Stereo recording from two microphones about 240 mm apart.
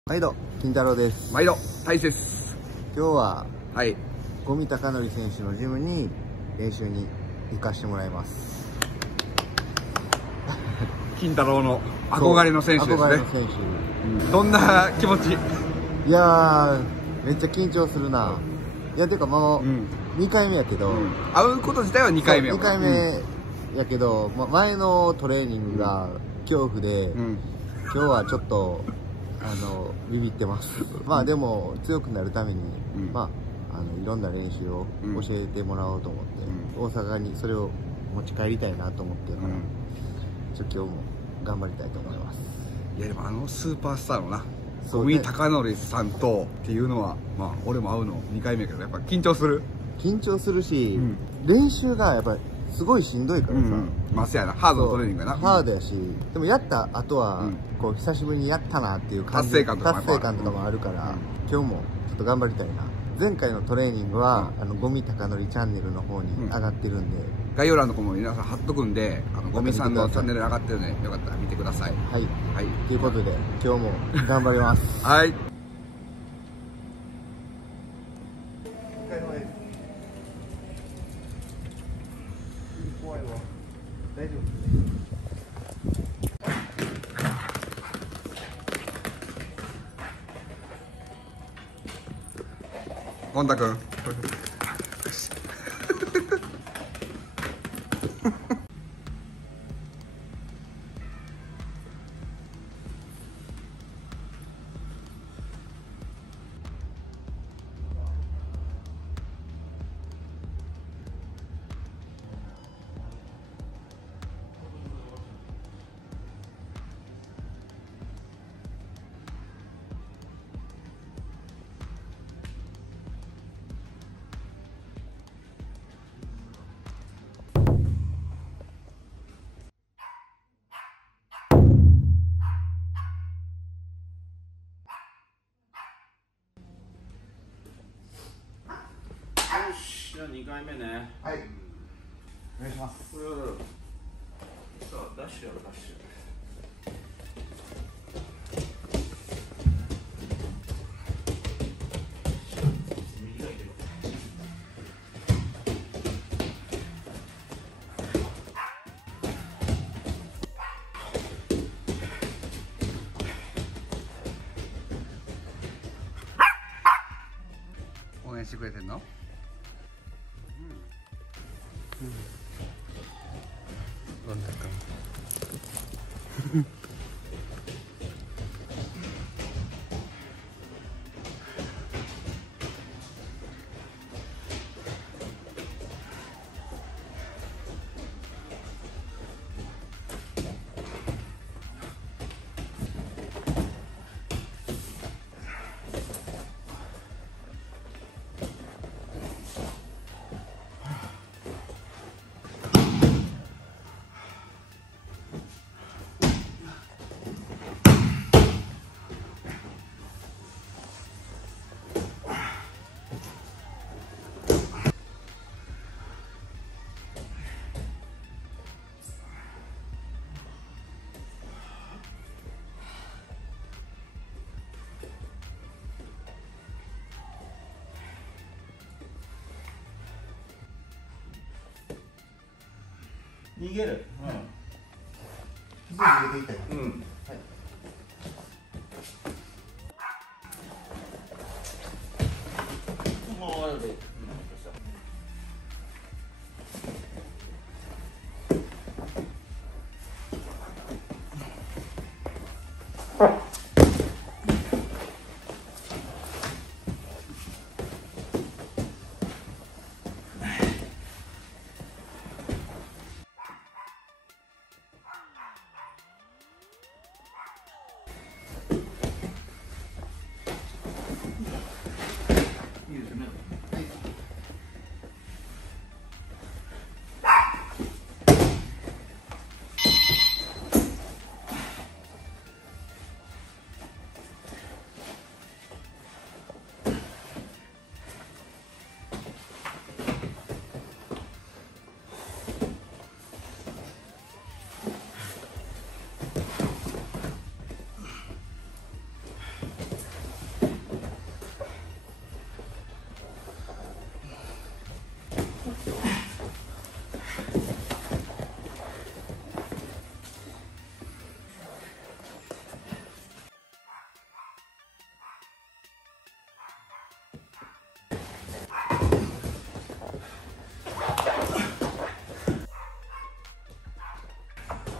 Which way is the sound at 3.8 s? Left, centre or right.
Centre.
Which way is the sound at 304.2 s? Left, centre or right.
Centre.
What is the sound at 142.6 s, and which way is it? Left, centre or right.
Speech, centre.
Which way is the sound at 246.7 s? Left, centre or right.
Centre.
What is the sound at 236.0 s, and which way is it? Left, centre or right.
Speech, centre.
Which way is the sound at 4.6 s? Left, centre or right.
Centre.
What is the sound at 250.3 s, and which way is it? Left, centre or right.
Music, centre.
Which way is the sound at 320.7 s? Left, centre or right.
Centre.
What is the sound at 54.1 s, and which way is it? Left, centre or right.
Speech, centre.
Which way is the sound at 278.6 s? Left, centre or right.
Centre.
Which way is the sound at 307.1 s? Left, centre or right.
Centre.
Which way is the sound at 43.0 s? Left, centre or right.
Centre.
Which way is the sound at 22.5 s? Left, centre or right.
Centre.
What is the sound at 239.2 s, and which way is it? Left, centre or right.
Vehicle, centre.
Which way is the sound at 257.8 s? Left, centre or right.
Centre.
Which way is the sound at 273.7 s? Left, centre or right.
Centre.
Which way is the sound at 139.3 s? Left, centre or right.
Centre.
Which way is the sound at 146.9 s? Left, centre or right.
Centre.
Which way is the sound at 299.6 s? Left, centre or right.
Centre.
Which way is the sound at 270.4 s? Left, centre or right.
Centre.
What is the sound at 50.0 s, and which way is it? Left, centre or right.
A man's voice, centre.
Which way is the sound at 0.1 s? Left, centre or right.
Centre.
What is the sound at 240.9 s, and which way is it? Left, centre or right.
Clip-clop, centre.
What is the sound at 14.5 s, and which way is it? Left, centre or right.
Speech, centre.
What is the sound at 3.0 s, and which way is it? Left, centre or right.
Speech, centre.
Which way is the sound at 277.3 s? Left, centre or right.
Centre.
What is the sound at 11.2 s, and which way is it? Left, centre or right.
Speech, centre.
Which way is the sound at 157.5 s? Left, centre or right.
Centre.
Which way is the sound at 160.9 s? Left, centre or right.
Centre.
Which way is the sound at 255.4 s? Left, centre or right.
Centre.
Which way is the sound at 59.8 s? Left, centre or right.
Centre.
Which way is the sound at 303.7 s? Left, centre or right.
Centre.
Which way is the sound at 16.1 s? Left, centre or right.
Centre.